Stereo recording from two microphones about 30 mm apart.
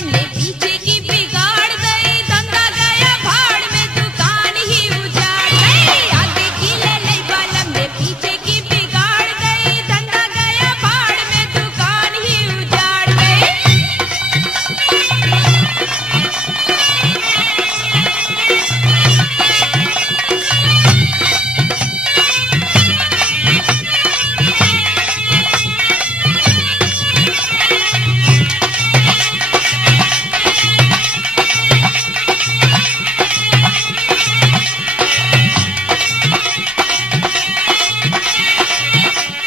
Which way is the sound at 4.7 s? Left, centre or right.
Right.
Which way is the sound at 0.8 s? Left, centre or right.
Right.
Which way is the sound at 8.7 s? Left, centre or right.
Right.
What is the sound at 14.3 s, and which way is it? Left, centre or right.
Bagpipes, right.